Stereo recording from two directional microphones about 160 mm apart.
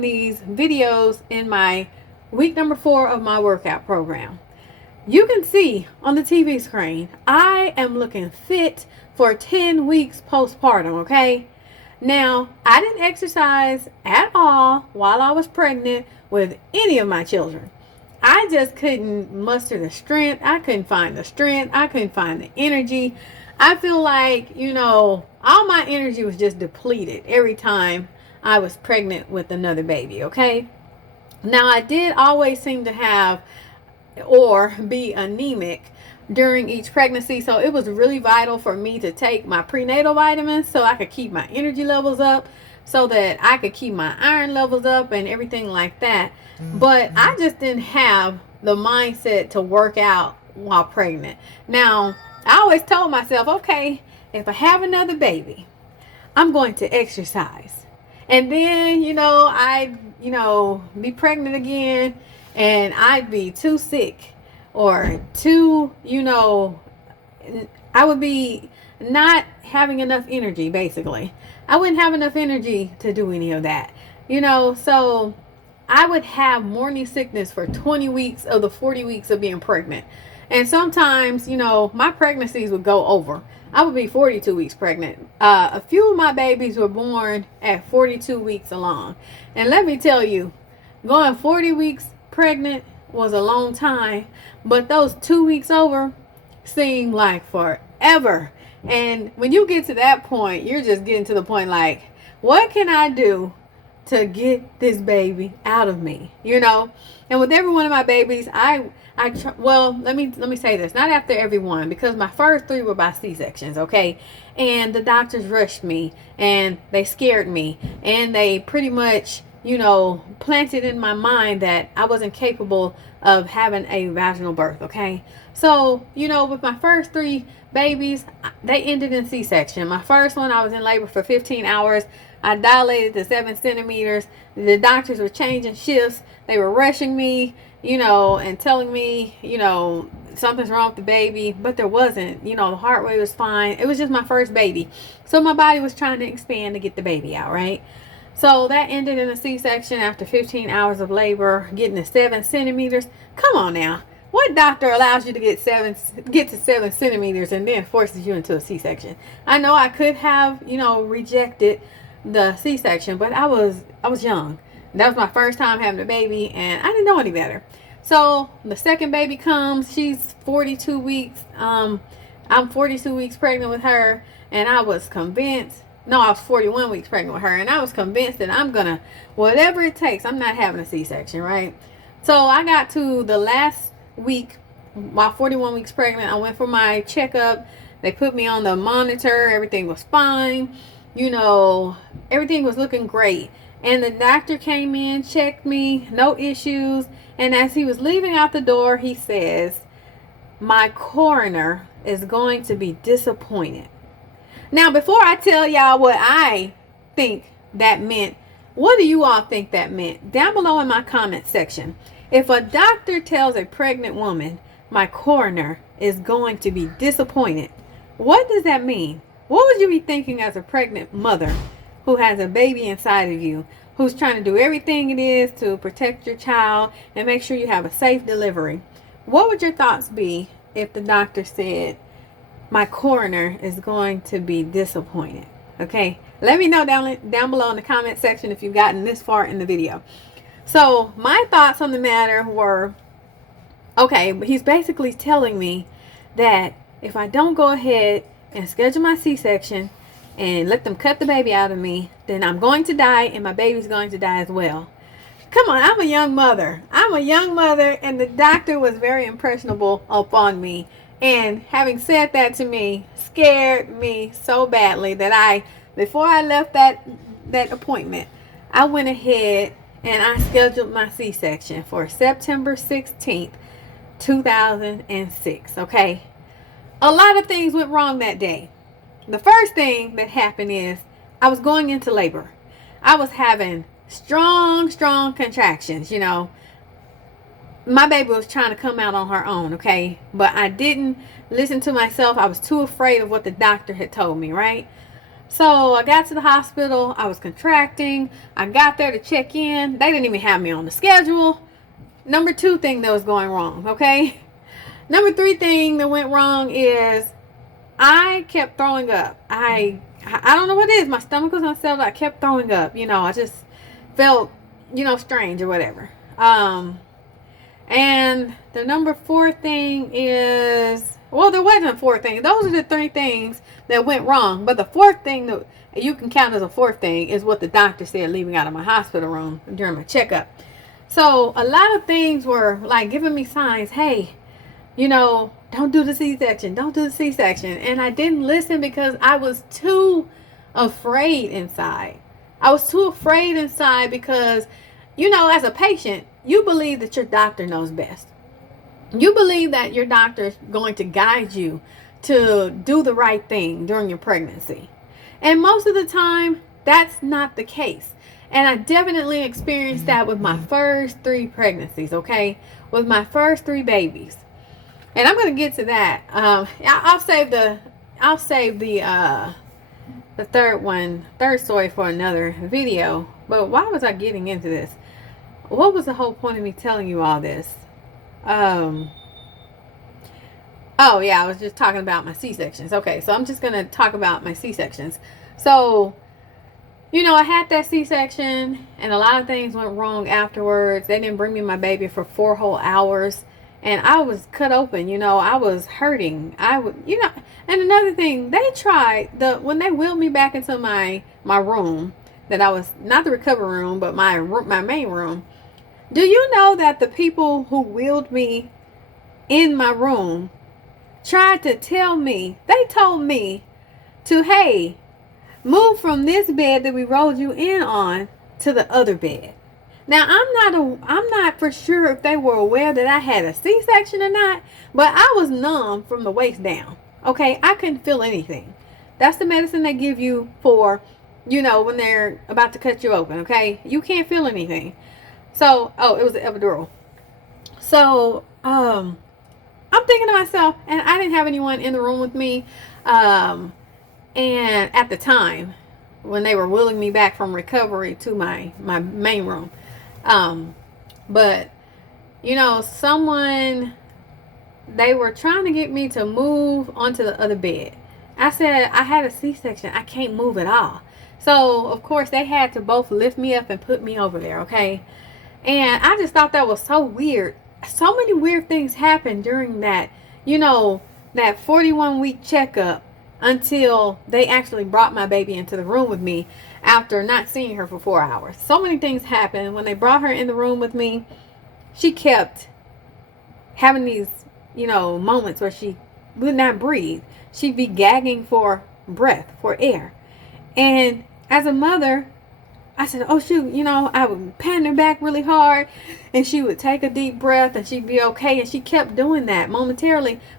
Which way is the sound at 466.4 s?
30° right (ahead or behind).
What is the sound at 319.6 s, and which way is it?
A woman's voice, 30° right (ahead or behind).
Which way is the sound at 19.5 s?
25° right (ahead or behind).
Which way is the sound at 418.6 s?
25° right (ahead or behind).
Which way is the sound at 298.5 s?
30° right (ahead or behind).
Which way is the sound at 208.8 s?
25° right (ahead or behind).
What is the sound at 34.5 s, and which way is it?
A woman's voice, 25° right (ahead or behind).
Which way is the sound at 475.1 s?
30° right (ahead or behind).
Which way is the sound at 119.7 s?
30° right (ahead or behind).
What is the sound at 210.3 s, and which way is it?
A woman's voice, 30° right (ahead or behind).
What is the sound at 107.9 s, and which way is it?
Speech, 30° right (ahead or behind).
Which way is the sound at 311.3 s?
30° right (ahead or behind).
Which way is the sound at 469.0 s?
25° right (ahead or behind).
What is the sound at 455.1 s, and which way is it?
Speech, 25° right (ahead or behind).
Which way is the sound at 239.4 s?
25° right (ahead or behind).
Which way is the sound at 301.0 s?
25° right (ahead or behind).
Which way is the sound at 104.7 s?
25° right (ahead or behind).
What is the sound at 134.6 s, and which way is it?
A woman's voice, 30° right (ahead or behind).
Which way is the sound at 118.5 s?
30° right (ahead or behind).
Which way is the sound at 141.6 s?
30° right (ahead or behind).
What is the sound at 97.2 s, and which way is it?
Speech, 25° right (ahead or behind).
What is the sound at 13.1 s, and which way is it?
A woman's voice, 25° right (ahead or behind).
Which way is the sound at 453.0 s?
25° right (ahead or behind).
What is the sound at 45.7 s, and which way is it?
A woman's voice, 30° right (ahead or behind).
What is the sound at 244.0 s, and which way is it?
A woman's voice, 25° right (ahead or behind).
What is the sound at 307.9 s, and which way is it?
A woman's voice, 30° right (ahead or behind).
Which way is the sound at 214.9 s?
30° right (ahead or behind).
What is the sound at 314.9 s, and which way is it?
A woman's voice, 30° right (ahead or behind).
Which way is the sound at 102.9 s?
30° right (ahead or behind).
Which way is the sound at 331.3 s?
30° right (ahead or behind).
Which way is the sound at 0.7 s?
30° right (ahead or behind).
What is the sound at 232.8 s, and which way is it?
A woman's voice, 30° right (ahead or behind).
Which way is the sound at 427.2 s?
30° right (ahead or behind).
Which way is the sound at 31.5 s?
25° right (ahead or behind).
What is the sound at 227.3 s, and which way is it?
A woman's voice, 30° right (ahead or behind).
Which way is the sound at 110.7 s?
25° right (ahead or behind).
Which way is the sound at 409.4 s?
30° right (ahead or behind).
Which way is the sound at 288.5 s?
25° right (ahead or behind).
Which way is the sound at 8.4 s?
30° right (ahead or behind).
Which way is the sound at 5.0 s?
25° right (ahead or behind).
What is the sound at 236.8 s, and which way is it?
A woman's voice, 30° right (ahead or behind).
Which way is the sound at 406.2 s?
30° right (ahead or behind).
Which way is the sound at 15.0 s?
30° right (ahead or behind).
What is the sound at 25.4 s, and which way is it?
A woman's voice, 25° right (ahead or behind).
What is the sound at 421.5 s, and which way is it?
Speech, 25° right (ahead or behind).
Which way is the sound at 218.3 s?
30° right (ahead or behind).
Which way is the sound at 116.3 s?
30° right (ahead or behind).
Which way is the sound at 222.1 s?
30° right (ahead or behind).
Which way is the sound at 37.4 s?
25° right (ahead or behind).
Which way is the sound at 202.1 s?
30° right (ahead or behind).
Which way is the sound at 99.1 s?
25° right (ahead or behind).